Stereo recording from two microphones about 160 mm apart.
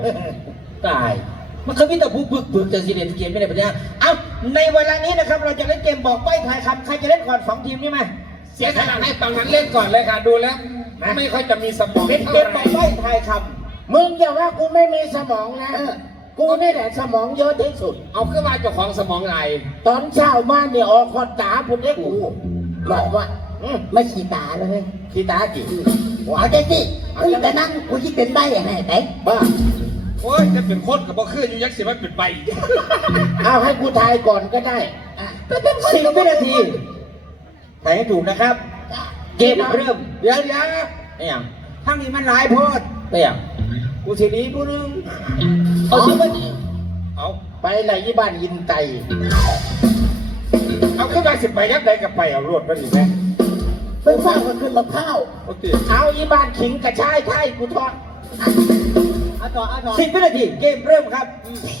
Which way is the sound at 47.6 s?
25° right (ahead or behind).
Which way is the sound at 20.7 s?
30° right (ahead or behind).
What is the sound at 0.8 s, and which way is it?
A man's voice, 30° right (ahead or behind).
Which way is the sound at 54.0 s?
25° right (ahead or behind).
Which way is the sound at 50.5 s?
25° right (ahead or behind).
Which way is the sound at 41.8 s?
25° right (ahead or behind).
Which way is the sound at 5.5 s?
25° right (ahead or behind).